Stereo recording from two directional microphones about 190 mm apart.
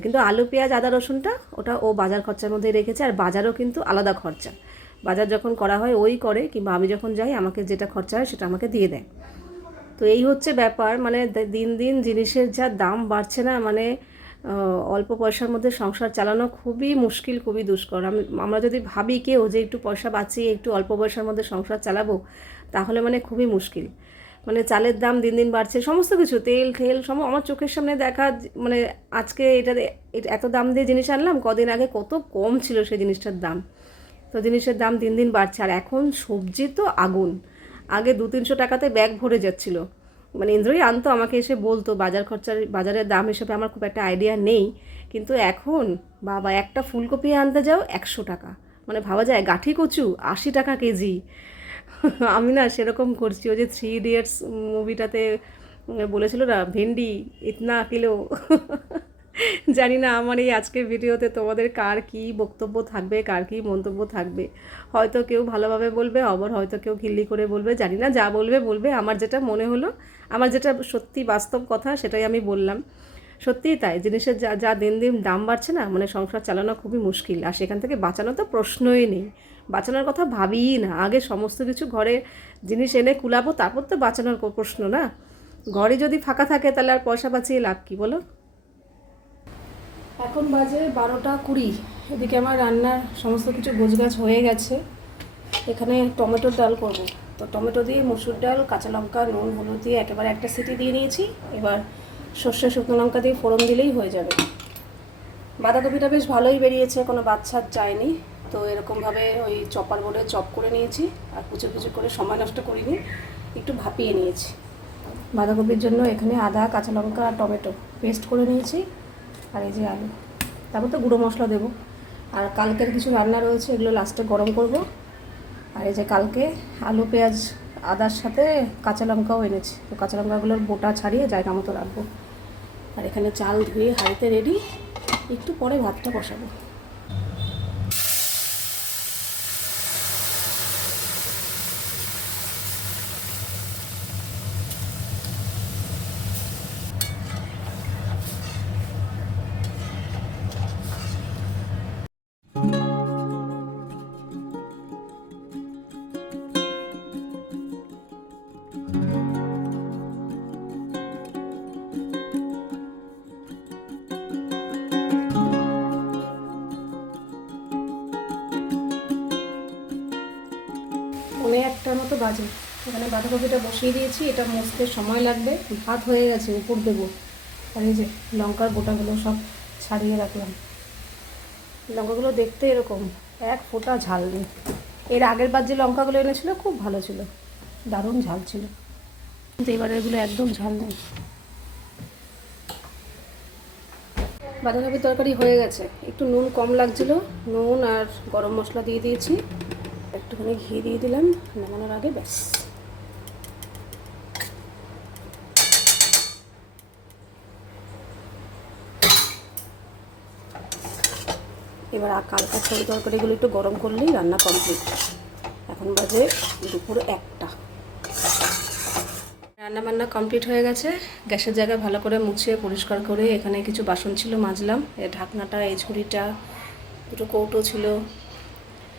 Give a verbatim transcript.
কিন্তু আলু পেঁয়াজ আদা রসুনটা ওটা ও বাজার খরচার মধ্যে রেখেছে, আর বাজারও কিন্তু আলাদা খরচা। বাজার যখন করা হয় ওই করে, কিংবা আমি যখন যাই আমাকে যেটা খরচা হয় সেটা আমাকে দিয়ে দেয়। তো এই হচ্ছে ব্যাপার, মানে দিন দিন জিনিসের যা দাম বাড়ছে না, মানে অল্প পয়সার মধ্যে সংসার চালানো খুবই মুশকিল, খুবই দুষ্কর। আমি আমরা যদি ভাবি কেউ যে একটু পয়সা বাঁচিয়ে একটু অল্প পয়সার মধ্যে সংসার চালাবো, তাহলে মানে খুবই মুশকিল। মানে চালের দাম দিন দিন বাড়ছে, সমস্ত কিছু তেল ঠেল সব আমার চোখের সামনে দেখা। মানে আজকে এটা এত দাম দিয়ে জিনিস আনলাম, কদিন আগে কত কম ছিল সেই জিনিসটার দাম। তো জিনিসের দাম দিন দিন বাড়ছে। আর এখন সবজি তো আগুন, আগে দু তিনশো টাকাতে ব্যাগ ভরে যাচ্ছিলো। মানে ইন্দ্রই আনতো, আমাকে এসে বলতো বাজার খরচার বাজারের দাম হিসেবে আমার খুব একটা আইডিয়া নেই, কিন্তু এখন বাবা একটা ফুলকপি আনতে যাও একশো টাকা, মানে ভাবা যায় গাঠি কচু আশি টাকা কেজি। আমি না সেরকম করছি, ওই যে থ্রি ইডিয়টস মুভিটাতে বলেছিল না ভেন্ডি ইতনা কিলো। জানি না আমার এই আজকের ভিডিওতে তোমাদের কার কী বক্তব্য থাকবে, কার কী মন্তব্য থাকবে। হয়তো কেউ ভালোভাবে বলবে, আবার হয়তো কেউ খিল্লি করে বলবে, জানি না, যা বলবে বলবে। আমার যেটা মনে হলো, আমার যেটা সত্যি বাস্তব কথা সেটাই আমি বললাম। সত্যিই তাই, জিনিসের যা যা দিন দিন দাম বাড়ছে না, মানে সংসার চালানো খুবই মুশকিল। আর সেখান থেকে বাঁচানো তো প্রশ্নই নেই, বাঁচানোর কথা ভাবিই না। আগে সমস্ত কিছু ঘরে জিনিস এনে কুলাবো, তারপর তো বাঁচানোর প্রশ্ন না। ঘরে যদি ফাঁকা থাকে তাহলে আর পয়সা বাঁচিয়ে লাভ কী বলো। এখন বাজে বারোটা কুড়ি। এদিকে আমার রান্নার সমস্ত কিছু গোছগাছ হয়ে গেছে। এখানে টমেটোর ডাল করব, তো টমেটো দিয়ে মসুর ডাল, কাঁচা লঙ্কা, নুন, হলুদ দিয়ে একেবারে একটা সিটি দিয়ে নিয়েছি। এবার সর্ষে শুকনো লঙ্কা দিয়ে ফোড়ন দিলেই হয়ে যাবে। বাঁধাকপিটা বেশ ভালোই বেরিয়েছে, কোনো বাচ্চা যায়নি। তো এরকমভাবে ওই চপার বোর্ডে চপ করে নিয়েছি, আর কুচো কুচো করে সময় নষ্ট করিনি, একটু ভাপিয়ে নিয়েছি। বাঁধাকপির জন্য এখানে আদা, কাঁচা লঙ্কা আর টমেটো পেস্ট করে নিয়েছি, আর এই যে আলু, তারপর তো গুঁড়ো মশলা দেবো। আর কালকের কিছু রান্না রয়েছে, এগুলো লাস্টে গরম করব। আর এই যে কালকে আলু পেঁয়াজ আদার সাথে কাঁচা লঙ্কাও এনেছি, তো কাঁচা লঙ্কাগুলোর বোটা ছাড়িয়ে জায়গা মতো রাখবো। আর এখানে চাল ধুয়ে হাঁড়িতে রেডি, একটু পরে ভাতটা বসাবো। পৌনে একটার মতো বাজে। এখানে বাঁধাকপিটা বসিয়ে দিয়েছি, এটা মস্তে সময় লাগবে। ভাত হয়ে গেছে, উপর দেবো। আর এই যে লঙ্কার গোটাগুলো সব ছাড়িয়ে রাখলাম। লঙ্কাগুলো দেখতে এরকম, এক ফোঁটা ঝাল নেই। এর আগের বার যে লঙ্কাগুলো এনেছিল খুব ভালো ছিল, দারুণ ঝাল ছিল, কিন্তু এবারে এগুলো একদম ঝাল নেই। বাঁধাকপির তরকারি হয়ে গেছে, একটু নুন কম লাগছিল, নুন আর গরম মশলা দিয়ে দিয়েছি, একটুখানি ঘি দিয়ে দিলাম নামানোর আগে, ব্যাস। এবার কালকার তরি তরকারিগুলো একটু গরম করলেই রান্না কমপ্লিট। এখন বাজে দুপুর একটা। রান্না বান্না কমপ্লিট হয়ে গেছে। গ্যাসের জায়গা ভালো করে মুছে পরিষ্কার করে এখানে কিছু বাসন ছিল মাজলাম। এই ঢাকনাটা, এই ঝুড়িটা, দুটো কৌটো ছিল,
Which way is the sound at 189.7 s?
Centre (ahead or behind).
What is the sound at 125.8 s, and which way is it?
A woman's voice, 15° right (ahead or behind).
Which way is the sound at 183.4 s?
15° right (ahead or behind).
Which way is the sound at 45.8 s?
10° right (ahead or behind).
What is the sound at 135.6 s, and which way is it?
A woman's voice, 25° right (ahead or behind).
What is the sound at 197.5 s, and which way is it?
A woman's voice, 20° right (ahead or behind).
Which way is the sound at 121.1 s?
15° right (ahead or behind).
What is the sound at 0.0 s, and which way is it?
Speech, 10° right (ahead or behind).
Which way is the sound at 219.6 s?
Centre (ahead or behind).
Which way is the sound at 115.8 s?
10° right (ahead or behind).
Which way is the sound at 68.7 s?
10° right (ahead or behind).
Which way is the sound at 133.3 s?
25° right (ahead or behind).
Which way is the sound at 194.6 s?
25° right (ahead or behind).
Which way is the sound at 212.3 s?
20° right (ahead or behind).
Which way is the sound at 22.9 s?
10° right (ahead or behind).